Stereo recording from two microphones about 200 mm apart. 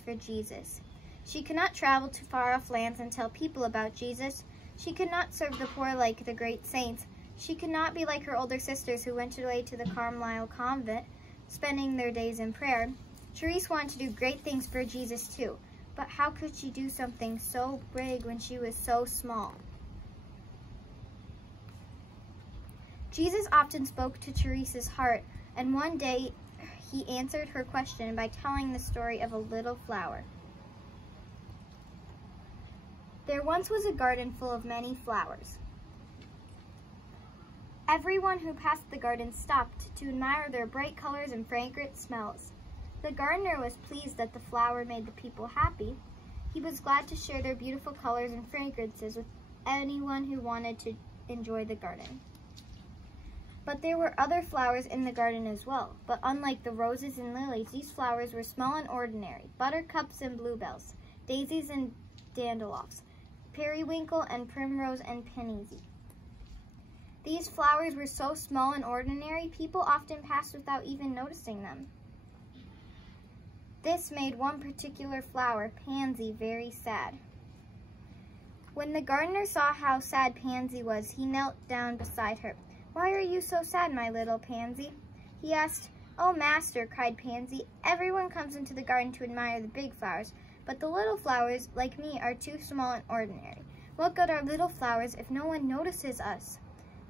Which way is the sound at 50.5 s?
10° right (ahead or behind).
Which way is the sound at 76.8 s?
5° right (ahead or behind).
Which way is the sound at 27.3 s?
5° right (ahead or behind).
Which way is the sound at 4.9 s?
5° right (ahead or behind).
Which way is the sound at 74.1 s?
5° right (ahead or behind).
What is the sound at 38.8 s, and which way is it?
A woman's voice, 10° right (ahead or behind).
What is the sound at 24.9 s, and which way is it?
A woman's voice, 5° right (ahead or behind).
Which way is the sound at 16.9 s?
5° right (ahead or behind).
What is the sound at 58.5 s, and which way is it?
A woman's voice, 10° right (ahead or behind).